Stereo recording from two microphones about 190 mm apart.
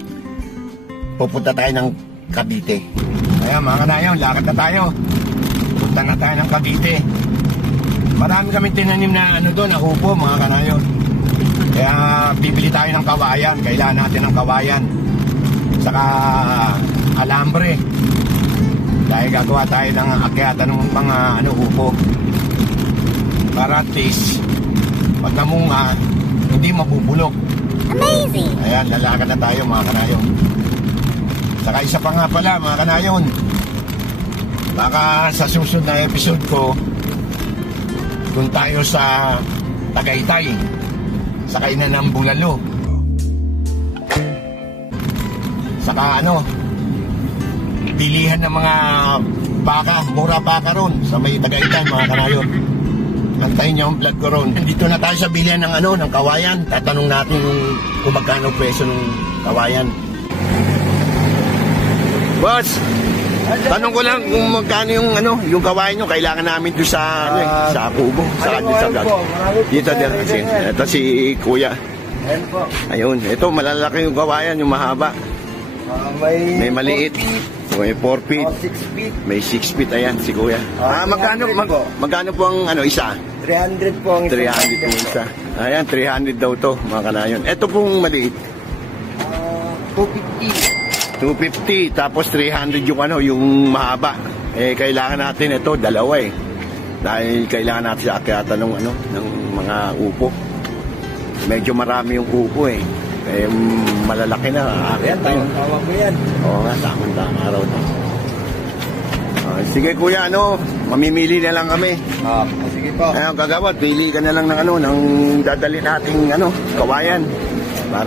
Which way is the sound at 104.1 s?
10° left (ahead or behind).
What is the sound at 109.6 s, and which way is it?
Speech, 10° left (ahead or behind).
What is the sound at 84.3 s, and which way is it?
Speech, centre (ahead or behind).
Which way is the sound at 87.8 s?
20° left (ahead or behind).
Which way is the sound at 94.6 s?
5° left (ahead or behind).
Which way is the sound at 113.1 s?
20° left (ahead or behind).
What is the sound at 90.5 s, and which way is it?
Speech, centre (ahead or behind).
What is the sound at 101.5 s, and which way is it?
Speech, 10° left (ahead or behind).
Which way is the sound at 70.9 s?
5° left (ahead or behind).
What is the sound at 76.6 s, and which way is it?
Speech, 5° left (ahead or behind).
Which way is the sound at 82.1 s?
5° left (ahead or behind).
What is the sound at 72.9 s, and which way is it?
Speech, 10° left (ahead or behind).